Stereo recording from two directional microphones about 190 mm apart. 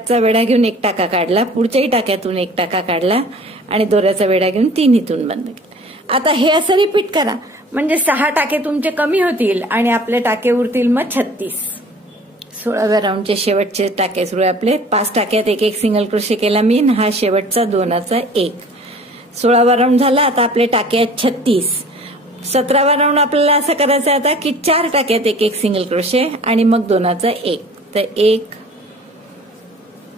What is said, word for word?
चा वेढा घेऊन एक टाका काढला, पुढच्याही टाक्यातून एक टाका काढला आणि दोऱ्याचा वेढा घेऊन तिन्हीतून बंद केला. आता हे असं रिपीट करा, म्हणजे सहा टाके तुमचे कमी होतील आणि आपले टाके उरतील मग छत्तीस. सोळाव्या राऊंडचे शेवटचे टाके सुरू आहे आपले. पाच टाक्यात एक एक सिंगल क्रोशे केला मी, हा शेवटचा दोनाचा एक. सोळावा राऊंड झाला. आता आपले टाके आहेत छत्तीस. सतरावा राऊंड आपल्याला असं करायचं आता की चार टाक्यात एक एक सिंगल क्रोशे आणि मग दोनाचा एक. तर एक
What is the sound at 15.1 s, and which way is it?
Speech, 30° right (ahead or behind).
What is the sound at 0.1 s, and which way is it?
A woman's voice, 35° right (ahead or behind).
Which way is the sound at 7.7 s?
10° right (ahead or behind).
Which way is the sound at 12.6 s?
15° right (ahead or behind).